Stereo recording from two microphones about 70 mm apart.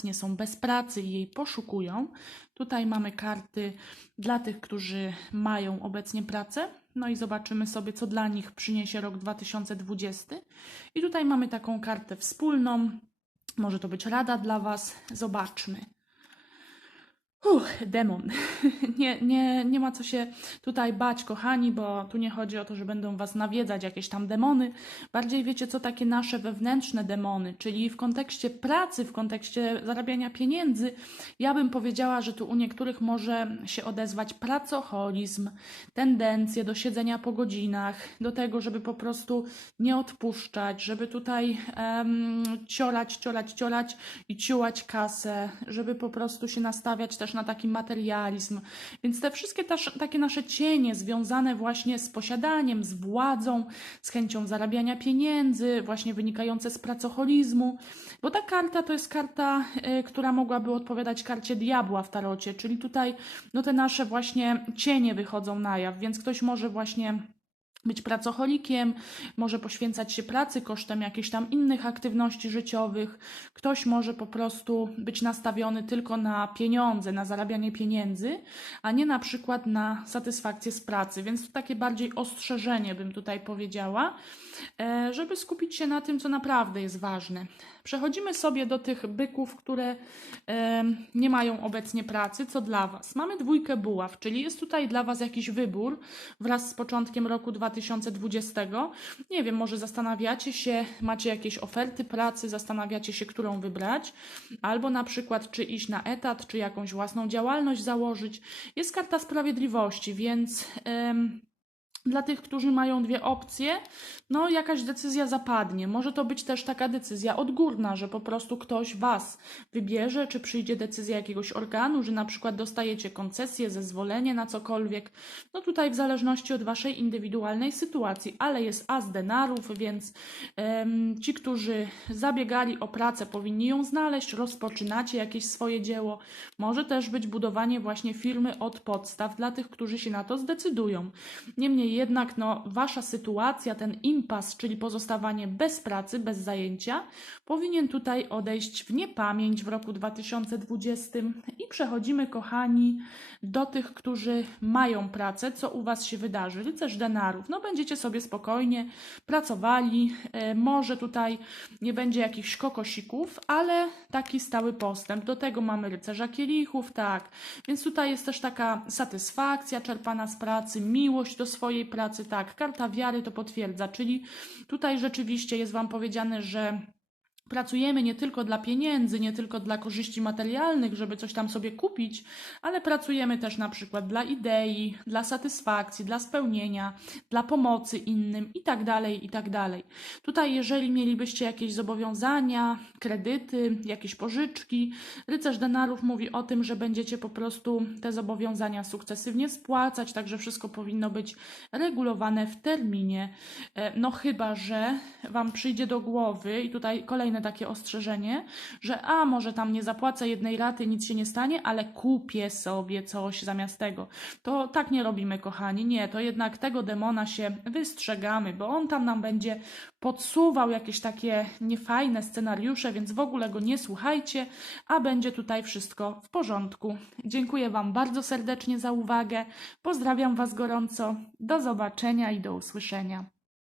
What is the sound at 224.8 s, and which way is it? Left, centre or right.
A woman's voice, right.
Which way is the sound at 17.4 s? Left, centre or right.
Centre.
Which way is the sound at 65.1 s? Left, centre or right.
Right.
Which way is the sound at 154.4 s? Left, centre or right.
Centre.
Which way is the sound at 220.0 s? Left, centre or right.
Centre.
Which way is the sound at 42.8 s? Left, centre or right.
Right.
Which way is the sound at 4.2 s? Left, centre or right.
Left.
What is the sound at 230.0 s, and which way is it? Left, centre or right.
A woman's voice, right.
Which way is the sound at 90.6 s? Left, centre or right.
Centre.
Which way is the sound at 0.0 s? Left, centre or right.
Right.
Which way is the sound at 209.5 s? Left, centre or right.
Centre.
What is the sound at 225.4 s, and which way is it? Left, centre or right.
A woman's voice, centre.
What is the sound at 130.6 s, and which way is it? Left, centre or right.
A woman's voice, centre.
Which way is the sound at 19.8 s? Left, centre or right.
Right.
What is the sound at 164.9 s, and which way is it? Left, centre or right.
A woman's voice, centre.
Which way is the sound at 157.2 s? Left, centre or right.
Centre.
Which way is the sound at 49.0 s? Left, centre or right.
Centre.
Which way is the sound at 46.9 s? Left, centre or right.
Centre.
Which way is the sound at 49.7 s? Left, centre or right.
Right.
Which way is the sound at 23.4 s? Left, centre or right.
Centre.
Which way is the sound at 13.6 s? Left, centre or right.
Centre.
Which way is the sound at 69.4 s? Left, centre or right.
Right.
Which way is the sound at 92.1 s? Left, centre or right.
Right.